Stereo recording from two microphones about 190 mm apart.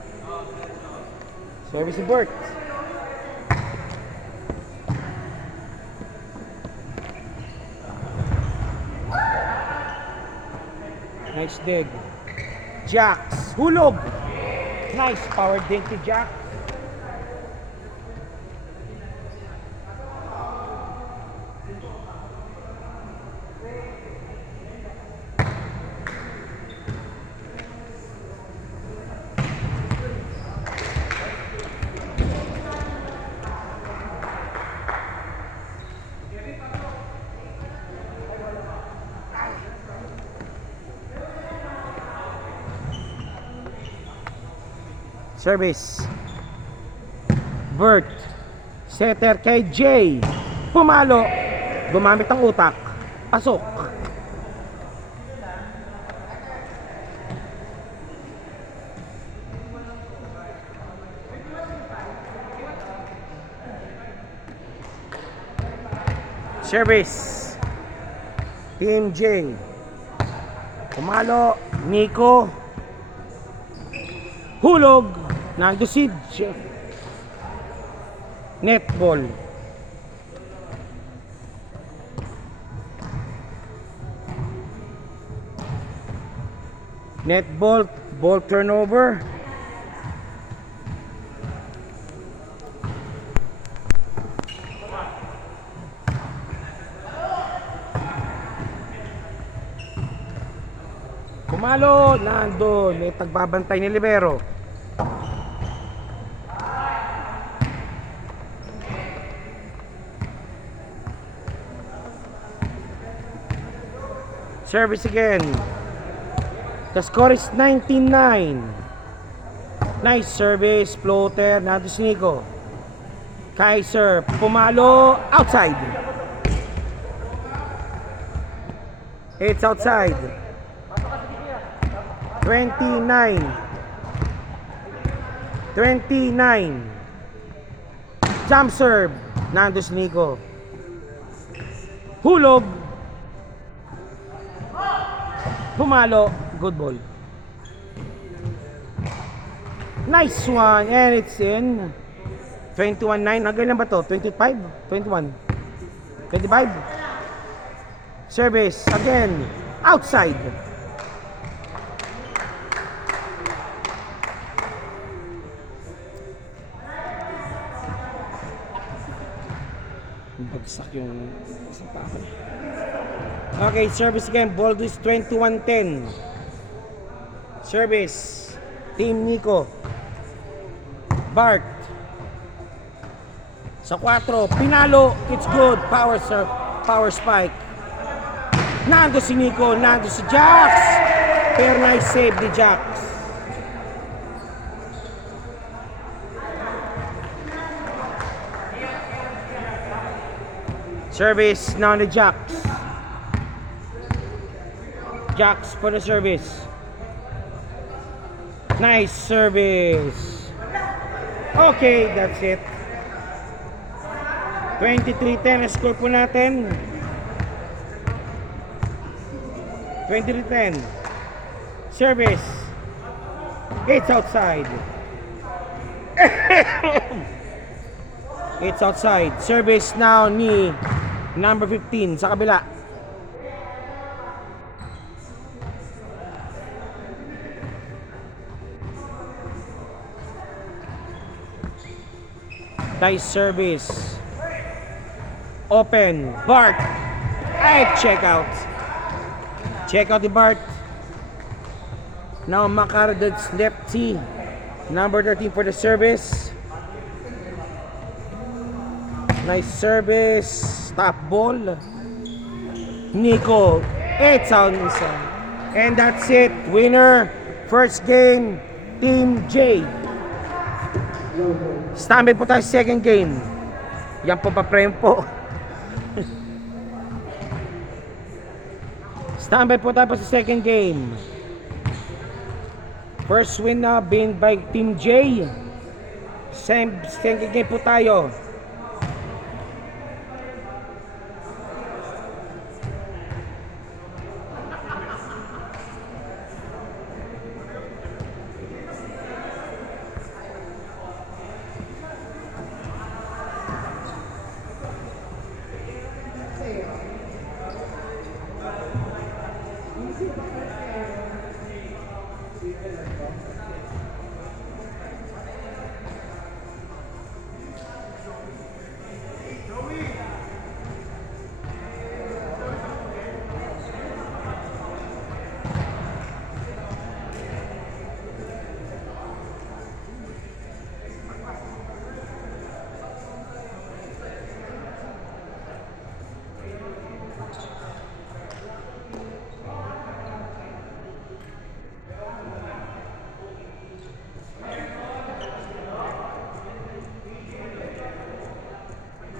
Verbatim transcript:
Service support. Nice dig. Jax. Hulog. Nice power dink to Jax. Service. Vert. Setter kay Jay. Pumalo. Gumamit ang utak. Pasok. Service. Team J. Pumalo. Nico. Hulog. Nando Sid. Netball. Netball. Ball turnover. Kumalo. Nando. May tagbabantay ni libero. Service again. The score is nineteen nine. Nice service. Floater. Nando si Nico. Kaiser. Pumalo. Outside. It's outside. twenty-nine. twenty-nine. Jump serve. Nando si Nico. Hulog. Pumalo, good ball. Nice one, and it's in. twenty-one nine, hanggang lang ba to? twenty-five? twenty-one? twenty-five? Service, again, outside. Bagsak yung isang pako. Okay, service again. Ball is twenty-one ten. Service. Team Nico. Bart. Sa four, pinalo, it's good, power serve, power spike. Nando si Nico, nando si Jax. Pero nice save ni Jax. Service now ni Jax. Jax for the service. Nice service. Okay, that's it. twenty-three ten score po natin. twenty-three ten. Service. It's outside. It's outside. Service now ni number fifteen sa kabila. Nice service. Open. Bart. Ay, check out. Check out the Bart. Now Makaradad's left T. Number thirteen for the service. Nice service. Top ball. Nico. It's on. And that's it. Winner. First game. Team J. Standby po tayo second game. Yan po pa-frame po. Standby po tayo sa second game. First win na been by Team J. Same second game po tayo.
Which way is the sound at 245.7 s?
30° left (ahead or behind).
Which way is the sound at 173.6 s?
35° left (ahead or behind).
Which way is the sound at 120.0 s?
25° right (ahead or behind).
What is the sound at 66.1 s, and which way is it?
Basketball bounce, 5° left (ahead or behind).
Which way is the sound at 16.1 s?
55° right (ahead or behind).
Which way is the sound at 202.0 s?
25° right (ahead or behind).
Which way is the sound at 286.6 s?
35° right (ahead or behind).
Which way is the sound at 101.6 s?
25° right (ahead or behind).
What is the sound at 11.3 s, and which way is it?
A man's voice, 30° right (ahead or behind).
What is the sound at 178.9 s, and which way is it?
Speech, 25° left (ahead or behind).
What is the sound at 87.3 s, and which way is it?
A man's voice, 20° right (ahead or behind).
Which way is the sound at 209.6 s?
30° right (ahead or behind).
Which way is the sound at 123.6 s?
25° right (ahead or behind).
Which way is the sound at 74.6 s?
30° right (ahead or behind).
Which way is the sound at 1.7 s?
20° right (ahead or behind).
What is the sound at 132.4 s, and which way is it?
Speech, 20° right (ahead or behind).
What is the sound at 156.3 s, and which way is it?
Speech, 20° right (ahead or behind).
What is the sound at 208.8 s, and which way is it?
Speech, 35° right (ahead or behind).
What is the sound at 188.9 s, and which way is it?
Speech, 30° left (ahead or behind).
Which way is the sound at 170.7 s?
35° left (ahead or behind).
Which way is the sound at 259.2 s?
25° left (ahead or behind).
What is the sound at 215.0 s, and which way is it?
Speech, 40° right (ahead or behind).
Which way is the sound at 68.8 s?
15° right (ahead or behind).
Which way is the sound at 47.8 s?
25° right (ahead or behind).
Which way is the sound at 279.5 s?
25° right (ahead or behind).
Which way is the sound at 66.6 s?
Centre (ahead or behind).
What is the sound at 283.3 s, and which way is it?
A man's voice, 30° right (ahead or behind).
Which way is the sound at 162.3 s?
40° right (ahead or behind).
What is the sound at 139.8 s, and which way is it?
Speech, 20° right (ahead or behind).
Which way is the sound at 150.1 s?
25° right (ahead or behind).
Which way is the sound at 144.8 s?
15° left (ahead or behind).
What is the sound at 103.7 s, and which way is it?
Speech, 5° right (ahead or behind).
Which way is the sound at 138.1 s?
20° right (ahead or behind).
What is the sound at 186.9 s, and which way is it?
Speech, 25° left (ahead or behind).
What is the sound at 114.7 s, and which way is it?
Speech, 5° right (ahead or behind).